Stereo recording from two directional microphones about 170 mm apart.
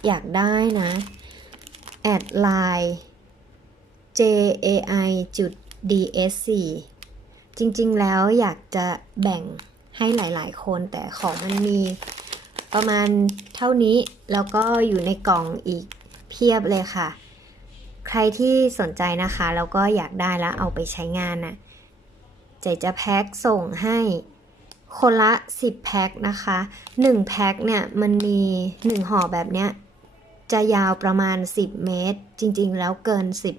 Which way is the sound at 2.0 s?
20° right (ahead or behind).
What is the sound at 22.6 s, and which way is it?
A woman's voice, 20° right (ahead or behind).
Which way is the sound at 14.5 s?
10° right (ahead or behind).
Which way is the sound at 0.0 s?
25° right (ahead or behind).